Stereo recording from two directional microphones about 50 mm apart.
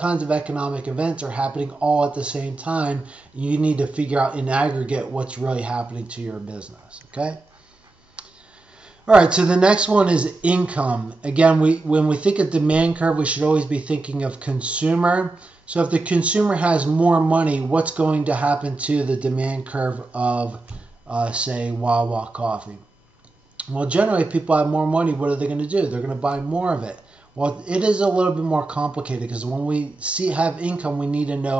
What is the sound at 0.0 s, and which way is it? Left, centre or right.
Speech, right.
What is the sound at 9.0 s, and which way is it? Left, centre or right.
Speech, centre.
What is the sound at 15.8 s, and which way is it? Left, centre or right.
Speech, right.